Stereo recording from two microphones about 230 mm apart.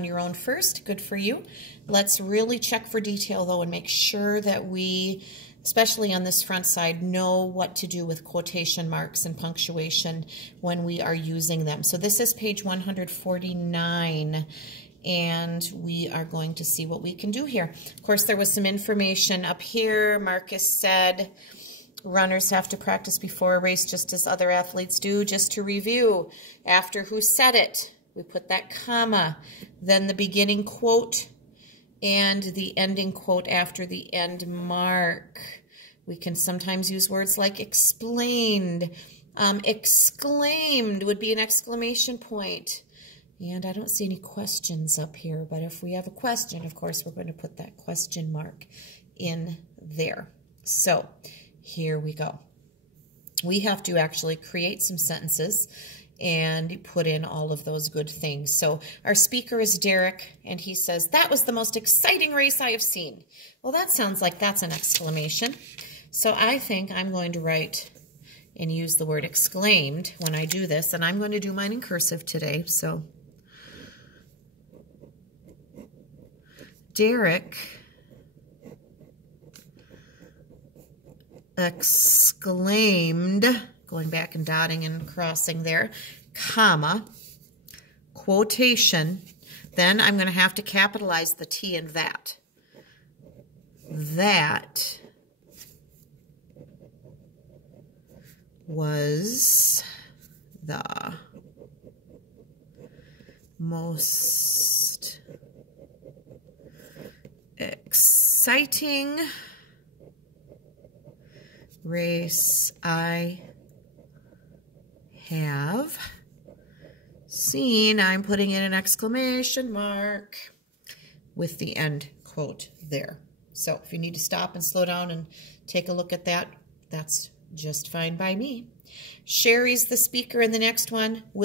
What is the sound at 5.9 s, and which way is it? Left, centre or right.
A woman's voice, left.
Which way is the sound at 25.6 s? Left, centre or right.
Left.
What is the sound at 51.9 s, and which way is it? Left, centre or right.
Speech, left.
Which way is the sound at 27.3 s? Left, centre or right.
Left.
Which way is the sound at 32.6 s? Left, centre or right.
Left.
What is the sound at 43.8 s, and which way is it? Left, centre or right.
Speech, left.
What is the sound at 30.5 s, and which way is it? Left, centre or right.
A woman's voice, left.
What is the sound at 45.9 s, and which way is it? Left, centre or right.
Speech, left.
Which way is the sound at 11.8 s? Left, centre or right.
Left.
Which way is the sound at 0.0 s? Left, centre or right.
Left.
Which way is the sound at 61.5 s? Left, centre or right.
Left.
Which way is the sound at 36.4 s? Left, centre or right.
Left.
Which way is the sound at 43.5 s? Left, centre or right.
Left.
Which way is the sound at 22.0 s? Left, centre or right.
Left.